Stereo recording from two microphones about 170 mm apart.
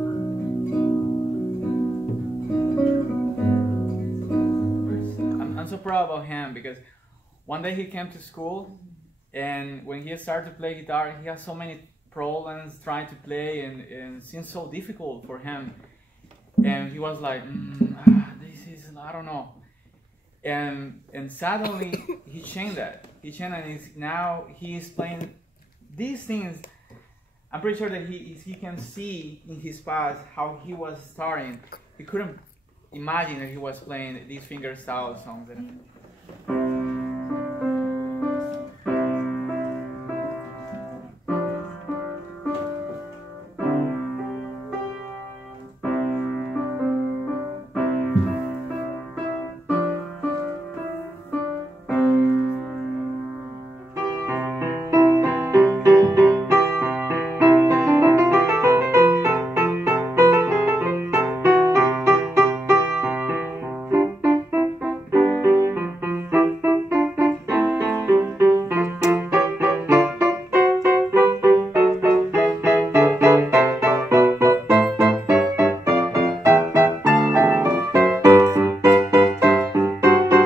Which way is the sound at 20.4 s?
10° left (ahead or behind).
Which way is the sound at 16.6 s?
10° left (ahead or behind).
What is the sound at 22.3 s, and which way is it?
Speech, 10° left (ahead or behind).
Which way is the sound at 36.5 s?
Centre (ahead or behind).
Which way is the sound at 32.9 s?
10° left (ahead or behind).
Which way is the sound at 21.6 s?
60° left (ahead or behind).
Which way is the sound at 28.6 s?
10° left (ahead or behind).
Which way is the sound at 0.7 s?
15° left (ahead or behind).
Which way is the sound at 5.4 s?
10° left (ahead or behind).